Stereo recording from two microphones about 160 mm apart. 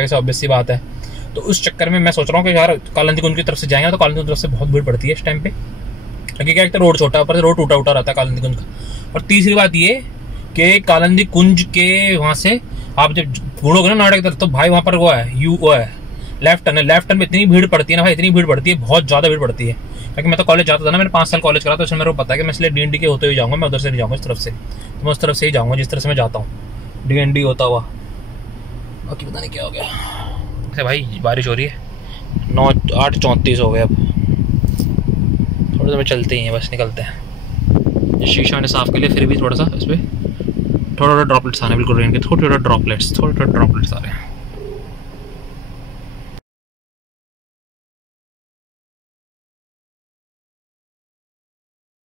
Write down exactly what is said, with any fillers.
ऐसा ऑब्वियस सी बात है। तो उस चक्कर में मैं सोच रहा हूँ कि यार कालंदी कुंज की तरफ से जाएंगे तो कालंदी कुंज की तरफ से बहुत भीड़ पड़ती है इस टाइम पे, क्योंकि क्या एक तो रोड छोटा है, ऊपर से रोड टूटा उठा रहता है कालंदी कुंज का। और तीसरी बात ये कि कालंदी कुंज के वहाँ से आप जब घूमोगे ना नाटक तरफ, तो भाई वहाँ पर वो है यू वो है लेफ्ट टर्न है, लेफ्ट टर्न में इतनी भीड़ पड़ती है ना भाई, इतनी भीड़ पड़ती है, बहुत ज़्यादा भीड़ पड़ती है। क्योंकि मैं तो कॉलेज जाता था ना, मैंने पाँच साल कॉलेज करा, तो इसमें मेरे को पता है कि मैं इसलिए डी एन डी के होते हुए जाऊँगा, मैं उधर से नहीं जाऊँगा इस तरफ से, तो मैं उस तरफ से ही जाऊँगा जिस तरह से मैं जाता हूँ, डी एन डी होता हुआ। बाकी पता नहीं क्या हो गया ऐसे भाई, बारिश हो रही है, नौ आठ चौंतीस हो गए, अब थोड़ी देर में चलते ही हैं, बस निकलते हैं। शीशा मैंने साफ़ कर लिया, फिर भी थोड़ा सा इस पर थोड़ा थोड़ा ड्रॉपलेट्स आ रहे हैं, बिल्कुल रेन के थोड़े थोड़े ड्रॉपलेट्स थोड़े थोड़े ड्रॉपलेट्स आ रहे हैं।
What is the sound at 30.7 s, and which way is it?
Speech, 5° left (ahead or behind).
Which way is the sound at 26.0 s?
15° left (ahead or behind).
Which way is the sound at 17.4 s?
20° left (ahead or behind).